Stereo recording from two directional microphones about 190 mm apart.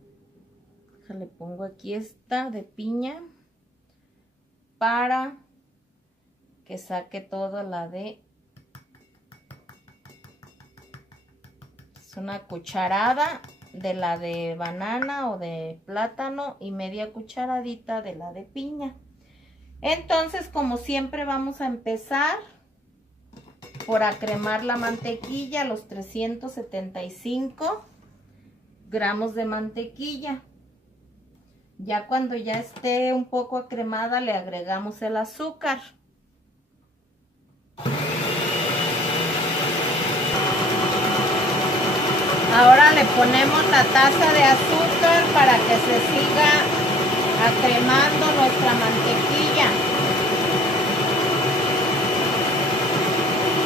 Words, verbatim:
Le pongo aquí esta de piña para que saque toda la de, es una cucharada de la de banana o de plátano y media cucharadita de la de piña. Entonces, como siempre, vamos a empezar por acremar la mantequilla, los trescientos setenta y cinco gramos de mantequilla. Ya cuando ya esté un poco acremada, le agregamos el azúcar. Ahora le ponemos la taza de azúcar para que se siga acremando nuestra mantequilla.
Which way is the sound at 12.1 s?
Centre (ahead or behind).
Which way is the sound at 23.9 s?
10° left (ahead or behind).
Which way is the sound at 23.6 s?
25° left (ahead or behind).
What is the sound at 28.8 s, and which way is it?
Speech, 10° left (ahead or behind).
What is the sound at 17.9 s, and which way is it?
A woman's voice, 5° right (ahead or behind).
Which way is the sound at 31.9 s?
20° left (ahead or behind).